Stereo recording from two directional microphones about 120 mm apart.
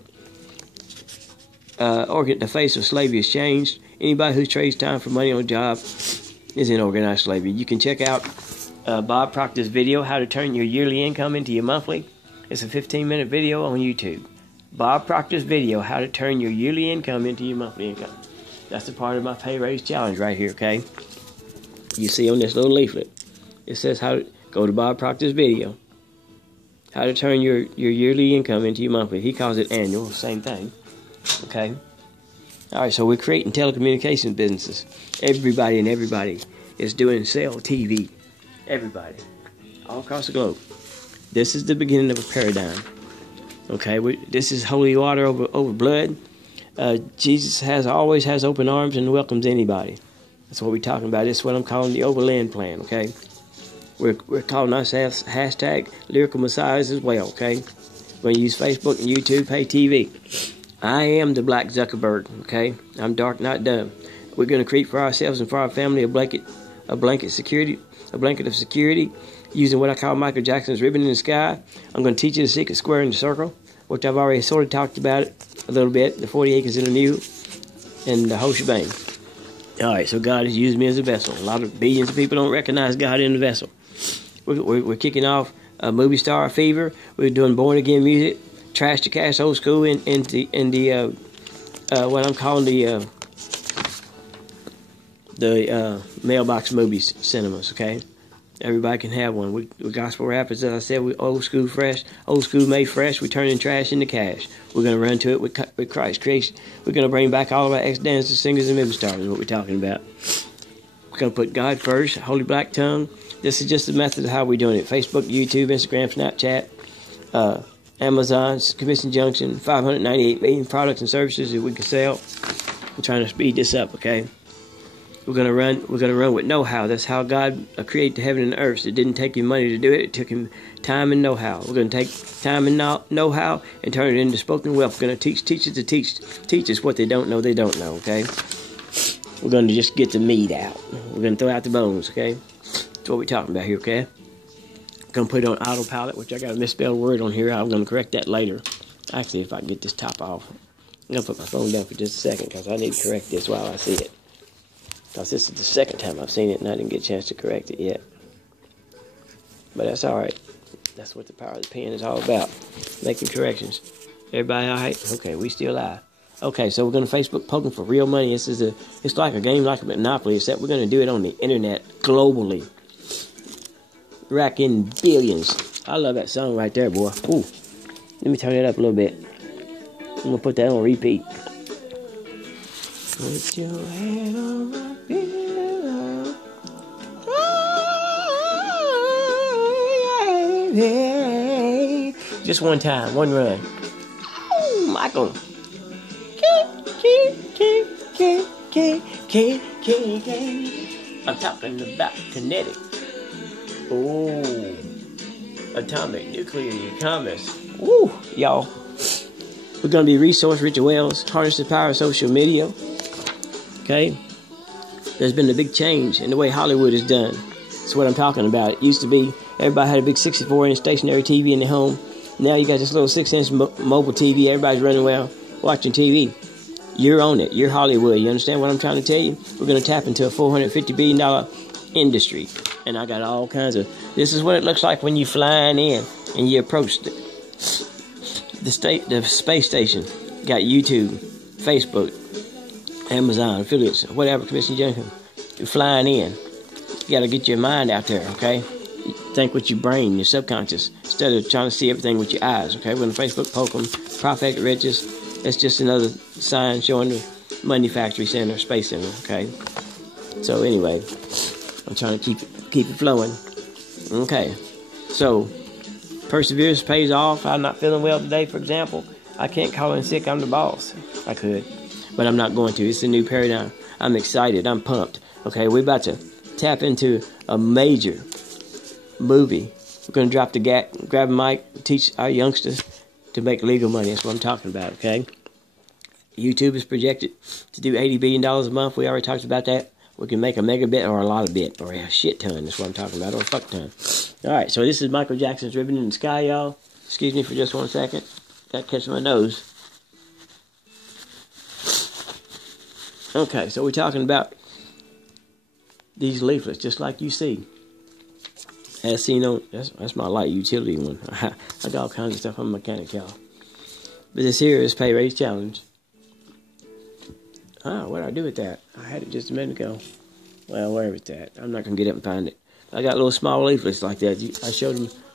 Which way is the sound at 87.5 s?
35° right (ahead or behind).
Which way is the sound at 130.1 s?
15° right (ahead or behind).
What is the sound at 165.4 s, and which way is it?
Speech, 10° right (ahead or behind).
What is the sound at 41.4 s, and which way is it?
Speech, 30° right (ahead or behind).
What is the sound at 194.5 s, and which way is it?
Music, 5° right (ahead or behind).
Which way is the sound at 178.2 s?
15° right (ahead or behind).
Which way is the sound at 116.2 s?
40° right (ahead or behind).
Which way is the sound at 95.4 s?
35° right (ahead or behind).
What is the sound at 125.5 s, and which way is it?
Speech, centre (ahead or behind).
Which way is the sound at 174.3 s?
25° right (ahead or behind).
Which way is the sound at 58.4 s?
35° right (ahead or behind).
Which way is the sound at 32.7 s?
35° right (ahead or behind).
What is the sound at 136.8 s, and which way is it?
Speech, 5° right (ahead or behind).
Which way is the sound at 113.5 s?
25° right (ahead or behind).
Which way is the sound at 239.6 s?
15° right (ahead or behind).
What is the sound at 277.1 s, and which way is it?
Speech, 35° right (ahead or behind).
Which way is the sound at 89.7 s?
40° right (ahead or behind).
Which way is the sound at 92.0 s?
40° right (ahead or behind).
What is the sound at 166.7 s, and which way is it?
Speech, 35° right (ahead or behind).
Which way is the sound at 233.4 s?
25° right (ahead or behind).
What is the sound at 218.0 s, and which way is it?
Speech, 40° right (ahead or behind).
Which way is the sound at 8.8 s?
5° right (ahead or behind).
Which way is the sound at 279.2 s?
30° right (ahead or behind).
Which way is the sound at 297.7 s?
5° right (ahead or behind).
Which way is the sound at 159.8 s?
10° right (ahead or behind).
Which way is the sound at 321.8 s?
20° right (ahead or behind).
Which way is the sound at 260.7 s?
40° right (ahead or behind).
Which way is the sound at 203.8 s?
65° left (ahead or behind).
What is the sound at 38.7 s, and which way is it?
Speech, 20° left (ahead or behind).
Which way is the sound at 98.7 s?
15° right (ahead or behind).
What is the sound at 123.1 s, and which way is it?
Speech, 40° right (ahead or behind).